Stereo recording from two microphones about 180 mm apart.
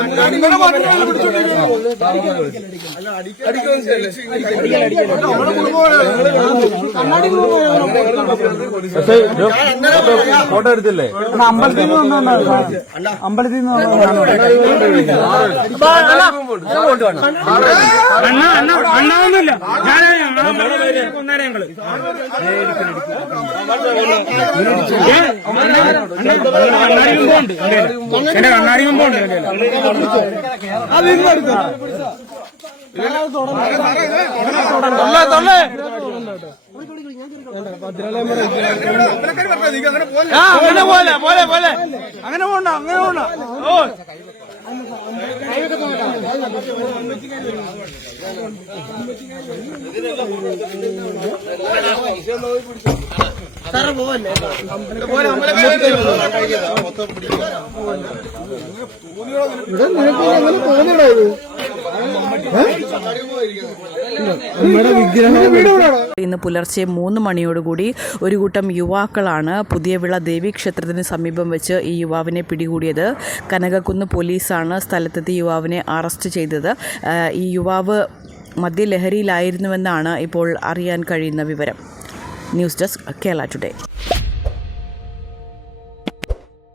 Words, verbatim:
Photo എടുത്തില്ലേ? അമ്പലത്തിൽ നിന്ന് അമ്പലത്തിൽ നിന്ന് അണ്ണാവുന്നില്ല. എന്റെ കണ്ണാടി മുമ്പുണ്ട്. അങ്ങനെ പോലെ പോലെ പോലെ അങ്ങനെ പോണ്ട അങ്ങനെ പോണ്ട. ഓ സാറേ പോവല്ലേ ഇവിടെ നിനക്ക് അങ്ങനെ തോന്നിടാ ഇത് ഇന്ന് പുലർച്ചെ മൂന്ന് മണിയോടുകൂടി ഒരു കൂട്ടം യുവാക്കളാണ് പുതിയവിള ദേവീക്ഷേത്രത്തിന് സമീപം വെച്ച് ഈ യുവാവിനെ പിടികൂടിയത്. കനകക്കുന്ന് പോലീസാണ് സ്ഥലത്തെത്തി യുവാവിനെ അറസ്റ്റ് ചെയ്തത്. ഈ യുവാവ് മദ്യലഹരിയിലായിരുന്നുവെന്നാണ് ഇപ്പോൾ അറിയാൻ കഴിയുന്ന വിവരം. News desk Kerala today.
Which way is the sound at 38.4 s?
70° left (ahead or behind).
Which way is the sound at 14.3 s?
50° right (ahead or behind).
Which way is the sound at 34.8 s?
5° right (ahead or behind).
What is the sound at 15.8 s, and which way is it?
Speech, 10° right (ahead or behind).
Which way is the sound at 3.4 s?
60° left (ahead or behind).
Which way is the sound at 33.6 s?
65° left (ahead or behind).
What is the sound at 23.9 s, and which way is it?
Speech, 60° left (ahead or behind).